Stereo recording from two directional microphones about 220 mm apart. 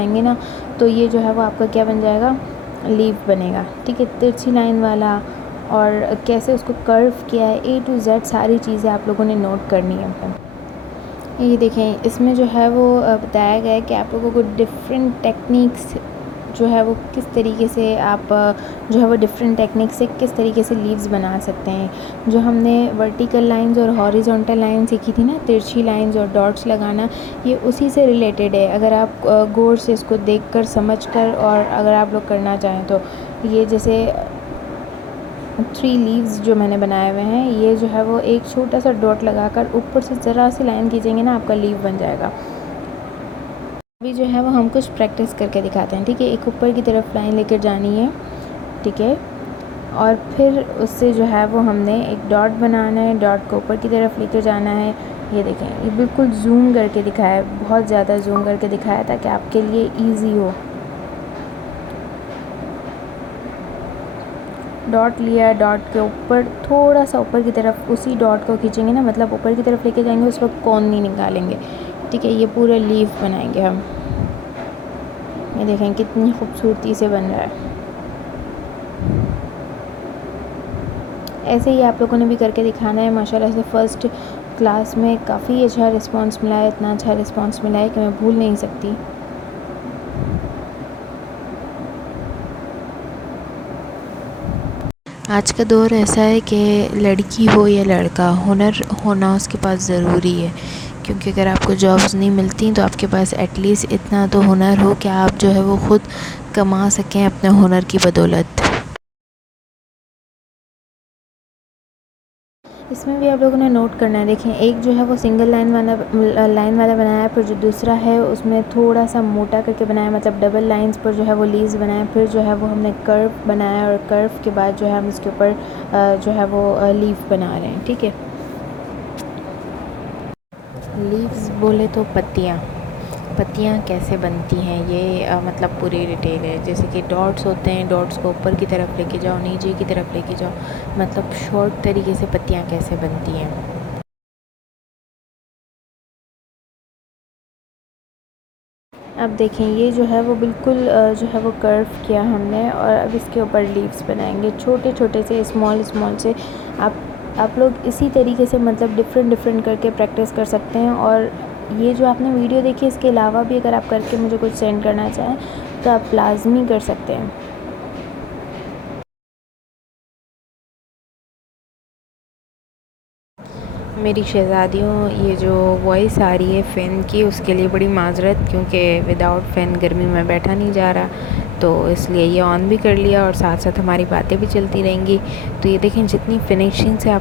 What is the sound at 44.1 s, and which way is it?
Speech, 35° left (ahead or behind).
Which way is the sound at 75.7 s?
30° left (ahead or behind).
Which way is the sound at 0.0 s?
30° left (ahead or behind).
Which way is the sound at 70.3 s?
25° left (ahead or behind).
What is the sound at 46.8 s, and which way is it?
A woman's voice, 30° left (ahead or behind).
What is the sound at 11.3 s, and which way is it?
A woman's voice, 35° left (ahead or behind).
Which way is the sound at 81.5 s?
30° left (ahead or behind).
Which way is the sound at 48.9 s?
25° left (ahead or behind).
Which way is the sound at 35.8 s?
30° left (ahead or behind).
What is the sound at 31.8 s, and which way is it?
A woman's voice, 30° left (ahead or behind).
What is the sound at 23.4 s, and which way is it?
A woman's voice, 30° left (ahead or behind).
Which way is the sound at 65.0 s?
20° left (ahead or behind).